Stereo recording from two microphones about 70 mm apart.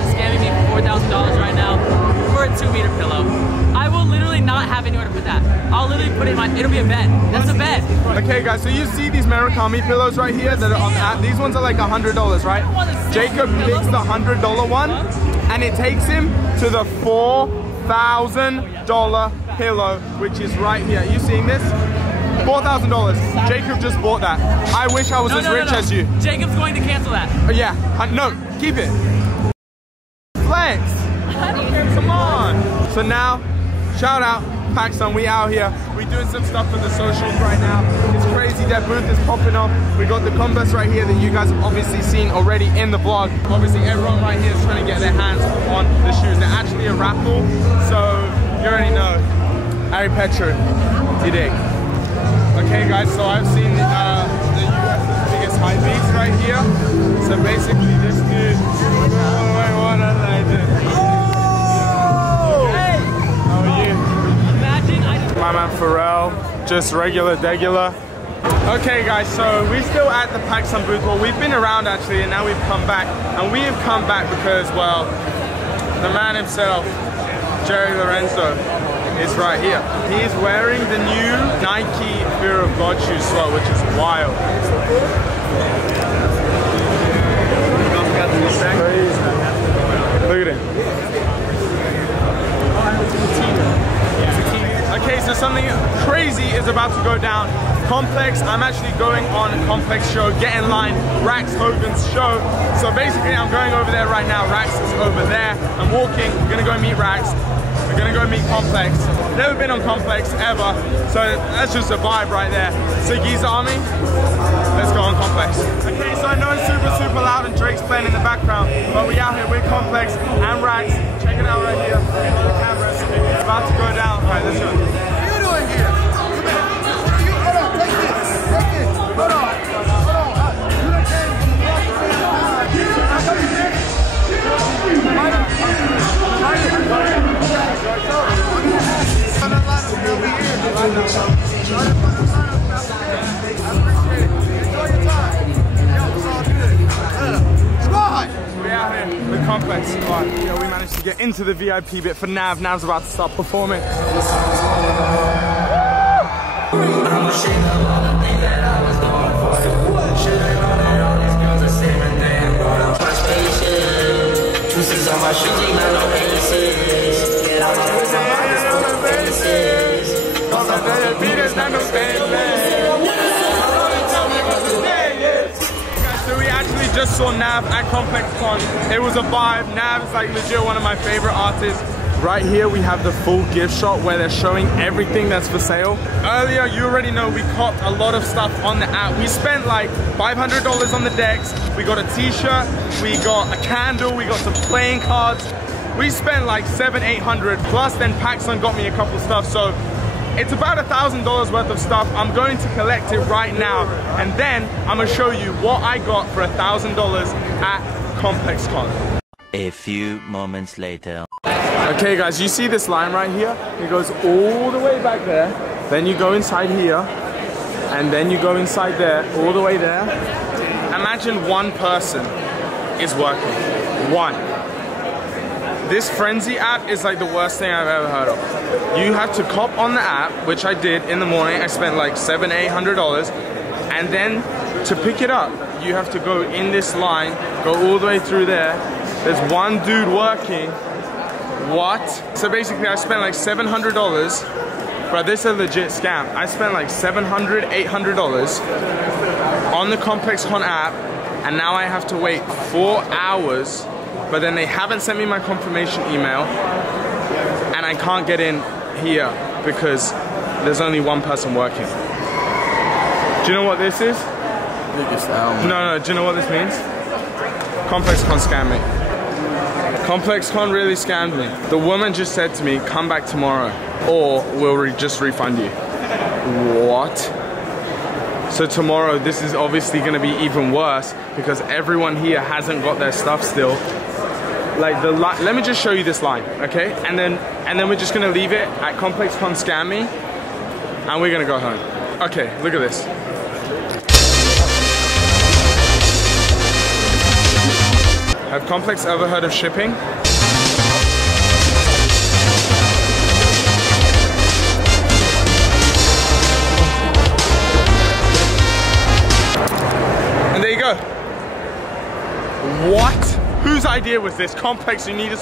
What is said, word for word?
Scamming me for four thousand dollars right now for a two meter pillow. I will literally not have anywhere to put that. I'll literally put it in my, it'll be a bed. That's a bed. Okay guys, so you see these Murakami pillows right here that are on the app. These ones are like a hundred dollars, right? Jacob picks the one hundred dollar one and it takes him to the four thousand dollar pillow, which is right here. Are you seeing this? four thousand dollars. Jacob just bought that. I wish I was no, as no, rich no, no. as you. Jacob's going to cancel that. Uh, yeah. Uh, no, keep it. Flex. Come on. So now, shout out, Pakistan. We out here. We're doing some stuff for the socials right now. It's crazy. That booth is popping up. We got the Converse right here that you guys have obviously seen already in the vlog. Obviously, everyone right here is trying to get their hands on the shoes. They're actually a raffle. So, you already know. Ari Petru. You dig? Okay guys, so I've seen uh, the U S's biggest hype beats right here. So basically this dude, oh wait, what a legend. Oh! Hey! How are you? Imagine I just... My man Pharrell, just regular degular. Okay guys, so we're still at the Pakistan booth. Well, we've been around actually and now we've come back. And we have come back because, well, the man himself, Jerry Lorenzo, is right here. He's wearing the new Nike Fear of God shoes as well, which is wild. Look at him. Okay, so something crazy is about to go down. Complex, I'm actually going on a Complex show, Get In Line, Rax Hogan's show. So basically I'm going over there right now. Rax is over there. I'm walking, we're gonna go meet Rax. We're gonna go meet Complex. Never been on Complex ever, so that's just a vibe right there. So Giza Army, let's go on Complex. Okay, so I know it's super, super loud and Drake's playing in the background, but we out here with Complex and Rax. Check it out right here. The cameras. It's about to go down. All right, let's go. What are you doing here? Come here. What are you? Hold on, take this. Take this. Hold on. Hold on. You done came from the block of I got you there. The Complex. Right, yeah, we managed to get into the V I P bit for Nav. Nav's about to start performing. So we actually just saw Nav at ComplexCon. It was a vibe. Nav is like legit one of my favorite artists. Right here we have the full gift shop where they're showing everything that's for sale. Earlier, you already know we copped a lot of stuff on the app. We spent like five hundred dollars on the decks. We got a t-shirt, we got a candle, we got some playing cards. We spent like seven, eight hundred plus then Paxson got me a couple stuff. So it's about a thousand dollars worth of stuff. I'm going to collect it right now. And then I'm gonna show you what I got for a thousand dollars at ComplexCon. A few moments later. Okay guys, you see this line right here? It goes all the way back there, then you go inside here, and then you go inside there, all the way there. Imagine one person is working. One. This Frenzy app is like the worst thing I've ever heard of. You have to cop on the app, which I did in the morning. I spent like seven, eight hundred dollars, and then to pick it up, you have to go in this line, go all the way through there. There's one dude working. What? So basically I spent like seven hundred dollars, but this is a legit scam. I spent like seven hundred, eight hundred dollars on the ComplexCon app, and now I have to wait four hours, but then they haven't sent me my confirmation email, and I can't get in here because there's only one person working. Do you know what this is? Biggest album. No, no, do you know what this means? ComplexCon scammed me. ComplexCon really scammed me. The woman just said to me, come back tomorrow or we'll re just refund you. What? So tomorrow this is obviously gonna be even worse because everyone here hasn't got their stuff still. Like the li let me just show you this line, okay? And then and then we're just gonna leave it at ComplexCon scam me and we're gonna go home. Okay, look at this. Have Complex ever heard of shipping? And there you go. What? Whose idea was this? Complex, you need to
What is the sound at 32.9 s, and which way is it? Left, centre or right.
Speech, centre.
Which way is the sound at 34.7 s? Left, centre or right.
Centre.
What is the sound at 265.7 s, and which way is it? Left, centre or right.
Speech, centre.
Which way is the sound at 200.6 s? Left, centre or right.
Centre.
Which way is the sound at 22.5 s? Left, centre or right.
Centre.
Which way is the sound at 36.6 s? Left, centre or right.
Centre.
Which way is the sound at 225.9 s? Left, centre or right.
Centre.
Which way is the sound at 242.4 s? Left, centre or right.
Centre.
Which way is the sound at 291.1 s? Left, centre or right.
Centre.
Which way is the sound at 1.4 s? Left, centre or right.
Centre.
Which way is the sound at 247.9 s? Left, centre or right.
Centre.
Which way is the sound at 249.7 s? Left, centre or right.
Centre.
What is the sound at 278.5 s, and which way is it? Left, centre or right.
Speech, centre.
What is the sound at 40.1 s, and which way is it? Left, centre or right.
Speech, centre.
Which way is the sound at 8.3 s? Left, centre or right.
Centre.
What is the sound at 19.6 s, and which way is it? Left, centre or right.
Speech, right.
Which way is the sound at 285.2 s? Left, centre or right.
Centre.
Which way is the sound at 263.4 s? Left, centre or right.
Centre.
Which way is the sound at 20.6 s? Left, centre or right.
Centre.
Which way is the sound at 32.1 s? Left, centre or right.
Centre.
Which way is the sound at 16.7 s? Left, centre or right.
Centre.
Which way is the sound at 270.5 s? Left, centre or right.
Centre.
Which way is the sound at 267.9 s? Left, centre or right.
Centre.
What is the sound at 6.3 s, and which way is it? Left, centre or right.
Speech, centre.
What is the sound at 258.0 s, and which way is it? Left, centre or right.
Speech, centre.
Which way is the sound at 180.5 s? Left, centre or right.
Centre.